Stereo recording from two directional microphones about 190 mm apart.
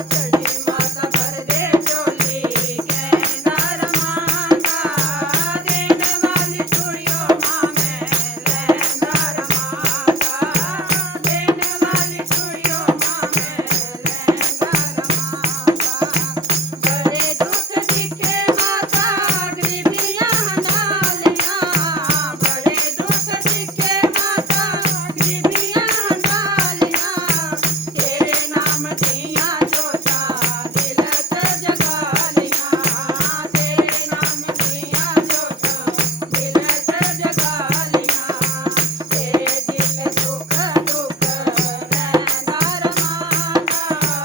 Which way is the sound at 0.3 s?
20° right (ahead or behind).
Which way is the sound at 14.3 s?
20° right (ahead or behind).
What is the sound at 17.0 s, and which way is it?
Music, 20° right (ahead or behind).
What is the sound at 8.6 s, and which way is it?
Music, 20° right (ahead or behind).